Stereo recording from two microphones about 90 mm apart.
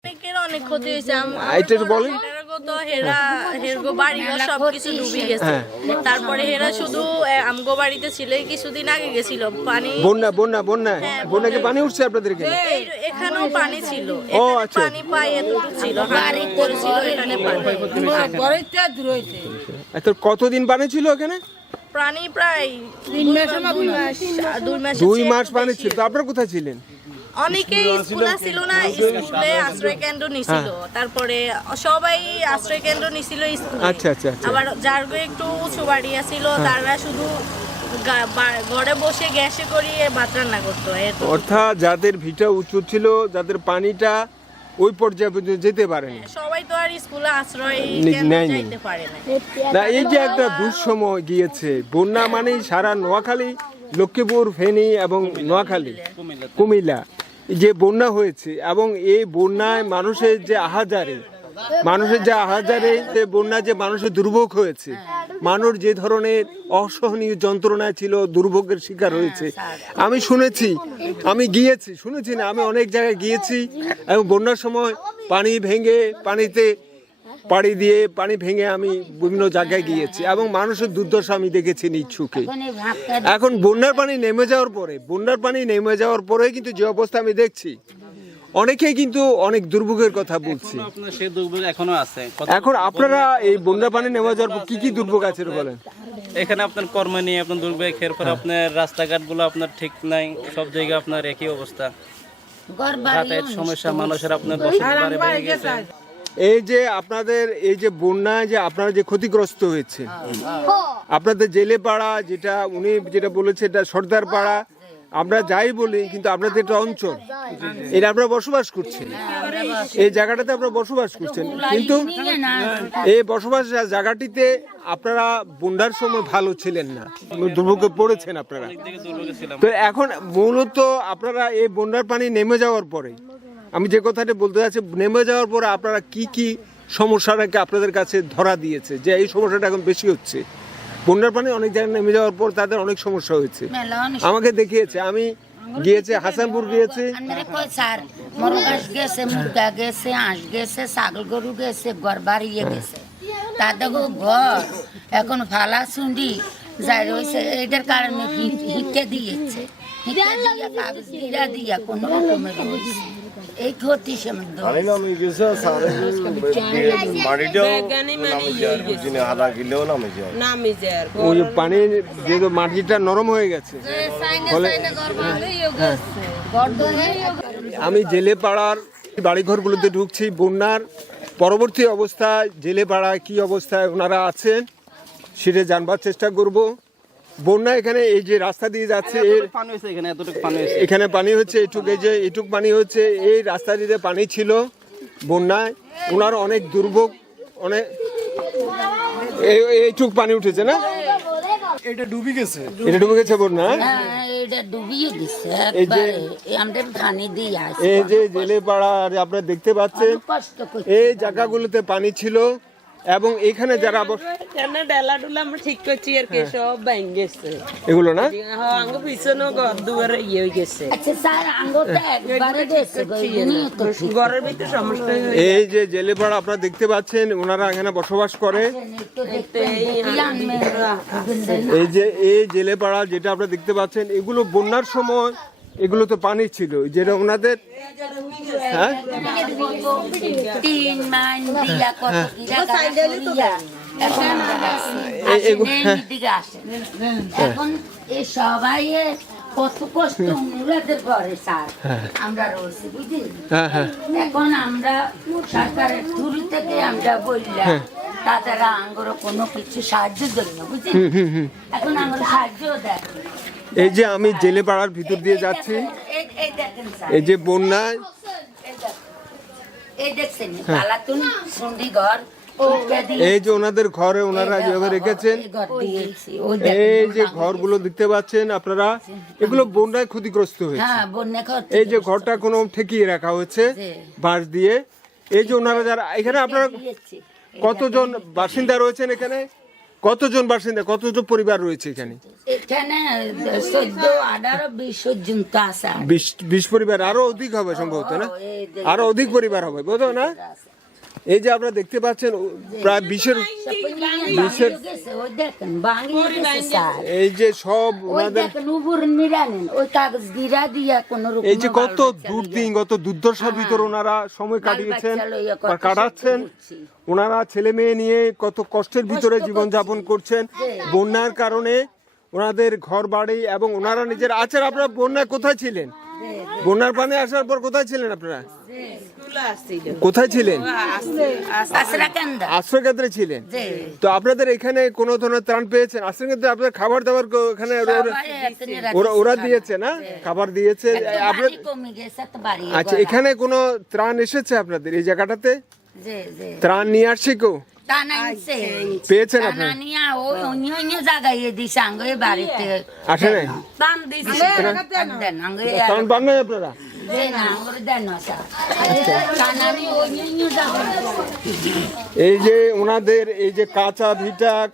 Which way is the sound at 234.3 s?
15° left (ahead or behind).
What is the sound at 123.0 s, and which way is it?
Speech, 10° right (ahead or behind).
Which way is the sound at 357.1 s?
60° left (ahead or behind).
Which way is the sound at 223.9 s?
30° right (ahead or behind).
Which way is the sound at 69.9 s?
Centre (ahead or behind).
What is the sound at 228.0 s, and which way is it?
Speech, 20° right (ahead or behind).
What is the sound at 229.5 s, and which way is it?
Speech, 40° right (ahead or behind).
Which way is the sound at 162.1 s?
70° left (ahead or behind).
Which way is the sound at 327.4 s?
45° right (ahead or behind).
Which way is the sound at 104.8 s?
25° left (ahead or behind).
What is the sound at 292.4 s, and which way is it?
Speech, 40° right (ahead or behind).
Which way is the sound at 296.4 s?
20° right (ahead or behind).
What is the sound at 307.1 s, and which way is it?
Speech, centre (ahead or behind).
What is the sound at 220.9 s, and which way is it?
A woman's voice, 55° left (ahead or behind).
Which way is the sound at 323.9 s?
5° left (ahead or behind).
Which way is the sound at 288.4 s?
Centre (ahead or behind).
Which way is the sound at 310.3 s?
35° right (ahead or behind).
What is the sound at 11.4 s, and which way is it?
Speech, 10° right (ahead or behind).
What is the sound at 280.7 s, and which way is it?
Speech, 40° right (ahead or behind).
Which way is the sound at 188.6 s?
25° right (ahead or behind).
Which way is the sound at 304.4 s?
20° right (ahead or behind).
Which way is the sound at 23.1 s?
25° right (ahead or behind).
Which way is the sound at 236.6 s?
30° left (ahead or behind).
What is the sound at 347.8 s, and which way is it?
A woman's voice, centre (ahead or behind).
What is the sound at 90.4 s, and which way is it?
Speech, 35° right (ahead or behind).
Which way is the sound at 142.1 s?
5° right (ahead or behind).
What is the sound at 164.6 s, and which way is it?
Speech, 50° left (ahead or behind).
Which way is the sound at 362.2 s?
15° right (ahead or behind).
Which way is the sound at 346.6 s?
15° right (ahead or behind).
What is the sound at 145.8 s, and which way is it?
Speech, centre (ahead or behind).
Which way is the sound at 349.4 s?
Centre (ahead or behind).